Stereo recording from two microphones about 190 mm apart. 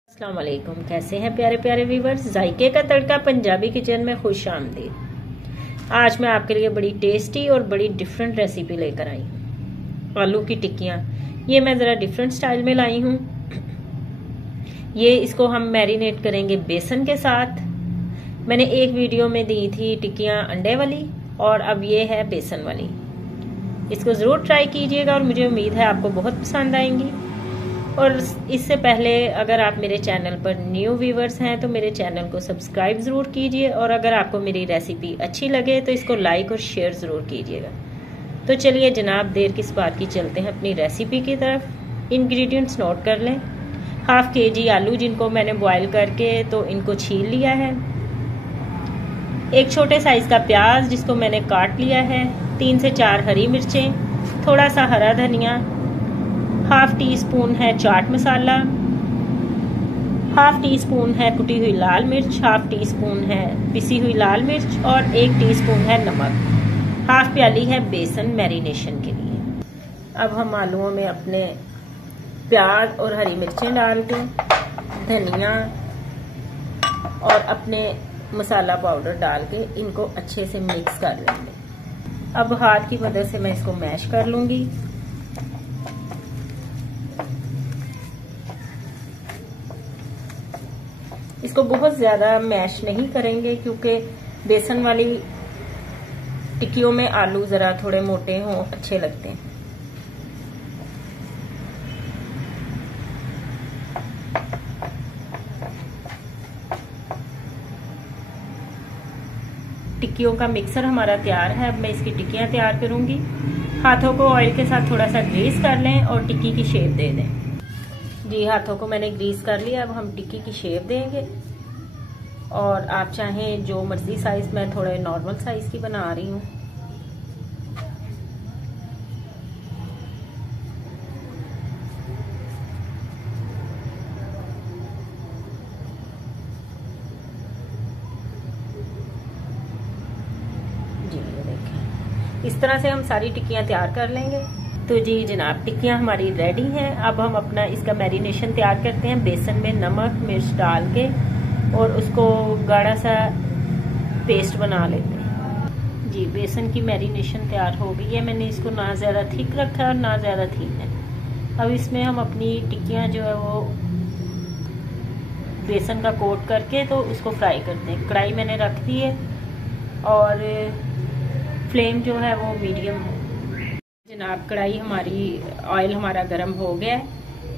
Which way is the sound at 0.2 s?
5° right (ahead or behind).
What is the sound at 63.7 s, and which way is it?
Speech, 35° right (ahead or behind).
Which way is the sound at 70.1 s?
15° right (ahead or behind).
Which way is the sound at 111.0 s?
10° right (ahead or behind).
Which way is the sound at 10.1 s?
5° right (ahead or behind).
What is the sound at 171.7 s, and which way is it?
A woman's voice, 5° right (ahead or behind).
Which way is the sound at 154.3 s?
5° right (ahead or behind).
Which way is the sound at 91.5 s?
20° right (ahead or behind).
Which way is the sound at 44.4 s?
Centre (ahead or behind).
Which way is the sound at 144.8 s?
10° right (ahead or behind).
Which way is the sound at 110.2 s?
10° right (ahead or behind).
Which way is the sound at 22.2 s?
Centre (ahead or behind).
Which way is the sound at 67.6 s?
5° right (ahead or behind).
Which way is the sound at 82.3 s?
15° right (ahead or behind).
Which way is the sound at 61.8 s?
Centre (ahead or behind).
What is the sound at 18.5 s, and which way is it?
A woman's voice, 5° right (ahead or behind).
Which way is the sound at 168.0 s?
Centre (ahead or behind).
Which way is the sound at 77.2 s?
20° right (ahead or behind).